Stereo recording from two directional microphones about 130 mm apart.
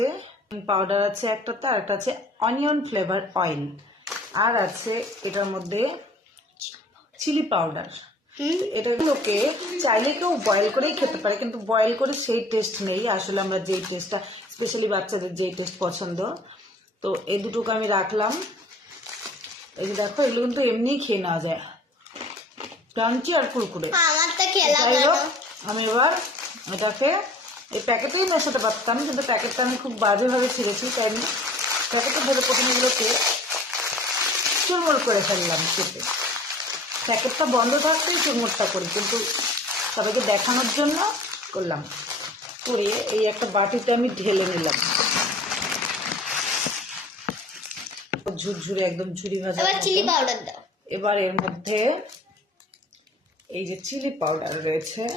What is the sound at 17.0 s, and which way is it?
Speech, 45° right (ahead or behind).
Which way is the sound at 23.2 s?
45° right (ahead or behind).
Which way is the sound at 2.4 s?
50° right (ahead or behind).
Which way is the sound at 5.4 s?
50° right (ahead or behind).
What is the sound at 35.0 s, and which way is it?
Speech, 25° right (ahead or behind).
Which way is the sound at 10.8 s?
50° right (ahead or behind).